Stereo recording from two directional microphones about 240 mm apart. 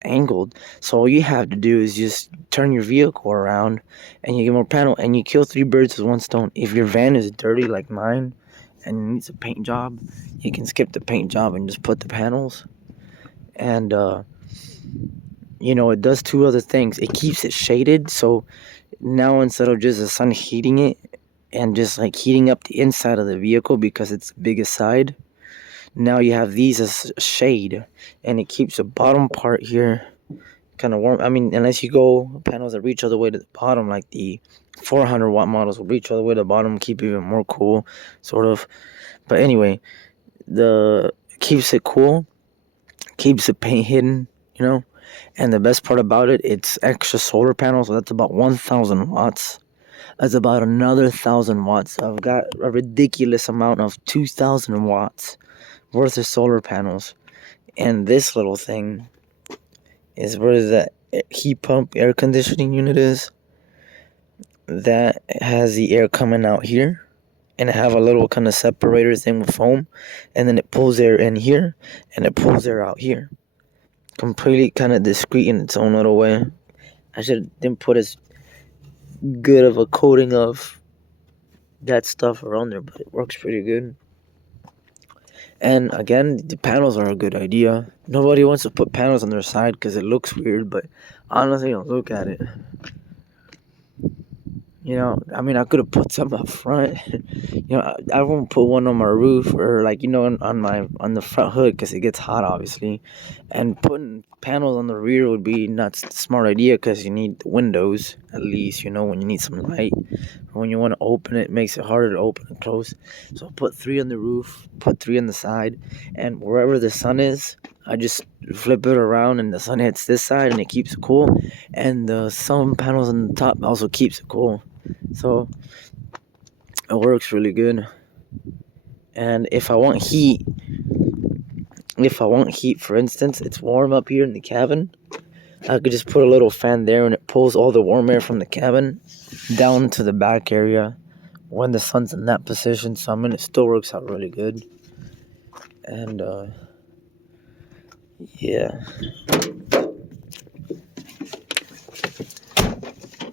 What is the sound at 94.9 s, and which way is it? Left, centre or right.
Speech, centre.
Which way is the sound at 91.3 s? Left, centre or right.
Centre.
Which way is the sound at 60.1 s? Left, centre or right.
Right.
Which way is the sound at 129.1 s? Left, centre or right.
Right.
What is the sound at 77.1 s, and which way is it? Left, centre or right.
Speech, centre.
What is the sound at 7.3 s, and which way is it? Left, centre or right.
Speech, centre.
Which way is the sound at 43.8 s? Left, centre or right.
Right.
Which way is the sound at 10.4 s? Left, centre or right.
Right.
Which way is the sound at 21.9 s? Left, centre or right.
Right.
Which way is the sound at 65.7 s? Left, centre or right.
Right.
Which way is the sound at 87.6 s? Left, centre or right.
Right.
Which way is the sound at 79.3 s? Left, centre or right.
Centre.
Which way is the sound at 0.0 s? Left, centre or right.
Right.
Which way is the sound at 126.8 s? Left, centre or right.
Right.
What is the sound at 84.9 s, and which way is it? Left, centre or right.
Speech, right.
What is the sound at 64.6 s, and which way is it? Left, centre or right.
Speech, right.